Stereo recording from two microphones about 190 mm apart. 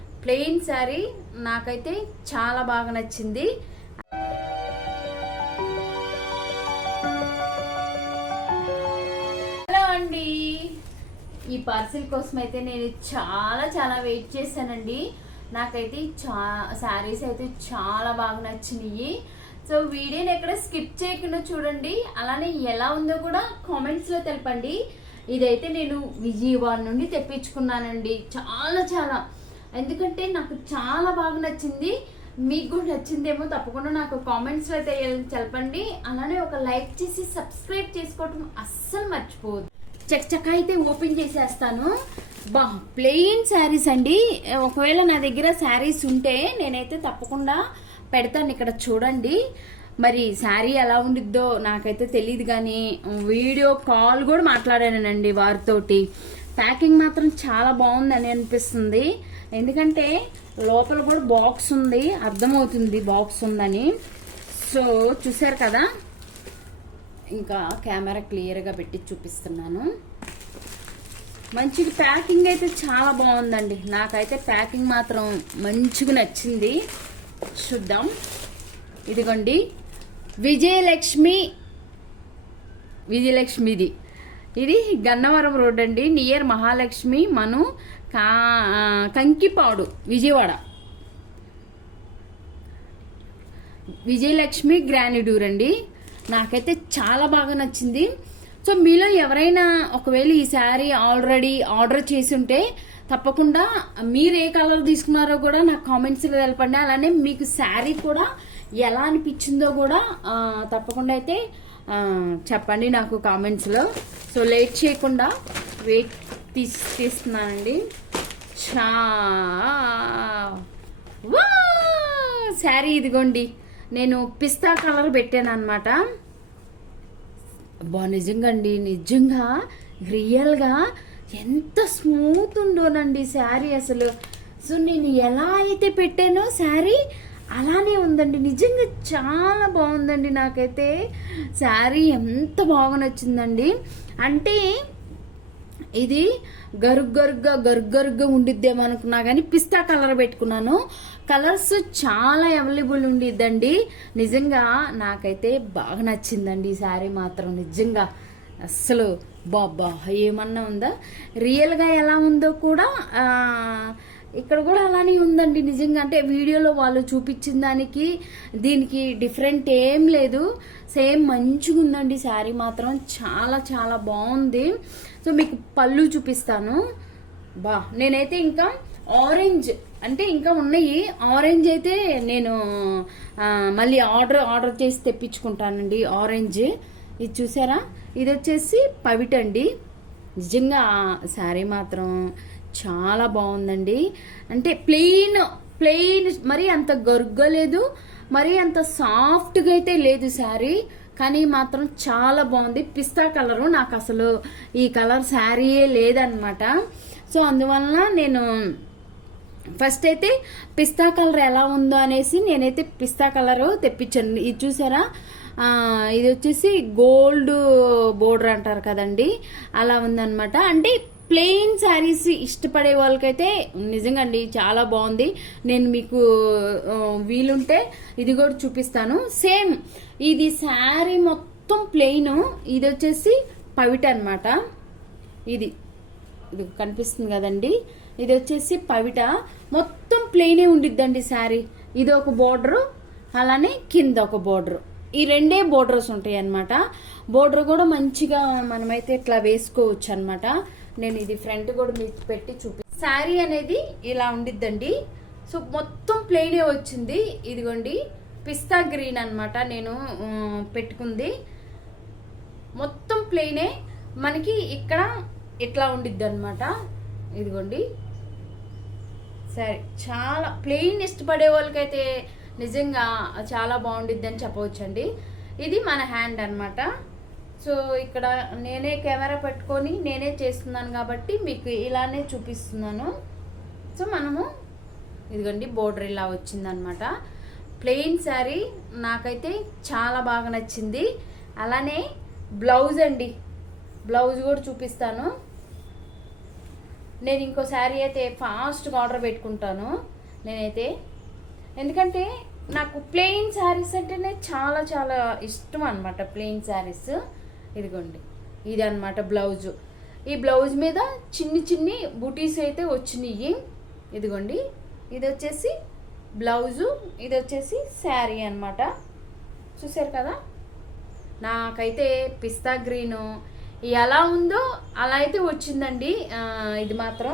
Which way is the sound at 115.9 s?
60° right (ahead or behind).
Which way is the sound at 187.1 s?
35° right (ahead or behind).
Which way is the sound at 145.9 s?
70° right (ahead or behind).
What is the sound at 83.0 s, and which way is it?
A woman's voice, 50° right (ahead or behind).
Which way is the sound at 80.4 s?
40° right (ahead or behind).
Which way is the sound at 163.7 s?
65° right (ahead or behind).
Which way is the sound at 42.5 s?
50° right (ahead or behind).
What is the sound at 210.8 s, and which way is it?
A woman's voice, 45° right (ahead or behind).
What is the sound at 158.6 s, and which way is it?
A woman's voice, 50° right (ahead or behind).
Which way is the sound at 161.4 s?
55° right (ahead or behind).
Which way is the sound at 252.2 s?
15° right (ahead or behind).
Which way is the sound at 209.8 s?
50° right (ahead or behind).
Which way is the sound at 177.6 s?
55° right (ahead or behind).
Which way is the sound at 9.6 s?
10° right (ahead or behind).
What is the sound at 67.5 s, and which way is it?
A woman's voice, 45° right (ahead or behind).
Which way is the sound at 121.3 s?
65° right (ahead or behind).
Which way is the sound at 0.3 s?
Centre (ahead or behind).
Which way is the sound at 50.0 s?
65° right (ahead or behind).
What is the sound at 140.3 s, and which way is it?
Speech, 70° right (ahead or behind).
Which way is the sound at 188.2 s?
50° right (ahead or behind).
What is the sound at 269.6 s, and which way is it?
A woman's voice, 5° right (ahead or behind).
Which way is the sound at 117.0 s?
65° right (ahead or behind).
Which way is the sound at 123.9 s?
60° right (ahead or behind).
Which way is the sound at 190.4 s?
30° right (ahead or behind).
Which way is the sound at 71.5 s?
65° right (ahead or behind).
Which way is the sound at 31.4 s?
5° right (ahead or behind).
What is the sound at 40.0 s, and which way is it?
A woman's voice, 50° right (ahead or behind).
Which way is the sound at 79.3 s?
65° right (ahead or behind).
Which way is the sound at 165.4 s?
50° right (ahead or behind).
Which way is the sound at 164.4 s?
65° right (ahead or behind).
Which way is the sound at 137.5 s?
65° right (ahead or behind).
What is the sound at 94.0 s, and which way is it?
A woman's voice, 50° right (ahead or behind).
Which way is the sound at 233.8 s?
50° right (ahead or behind).